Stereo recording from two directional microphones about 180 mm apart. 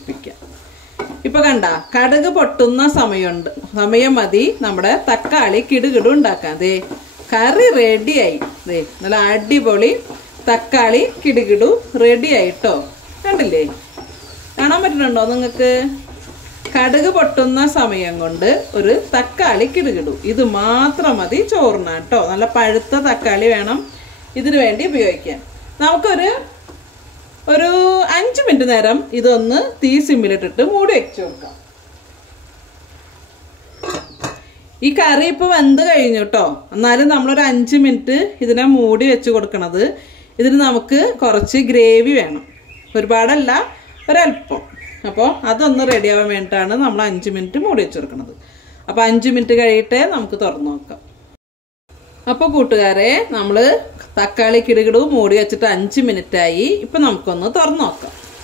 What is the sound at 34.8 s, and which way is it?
Speech, 45° left (ahead or behind).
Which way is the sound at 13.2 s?
60° left (ahead or behind).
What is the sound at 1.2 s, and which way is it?
Speech, 60° left (ahead or behind).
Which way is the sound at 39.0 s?
55° left (ahead or behind).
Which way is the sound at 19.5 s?
60° left (ahead or behind).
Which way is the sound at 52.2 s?
55° left (ahead or behind).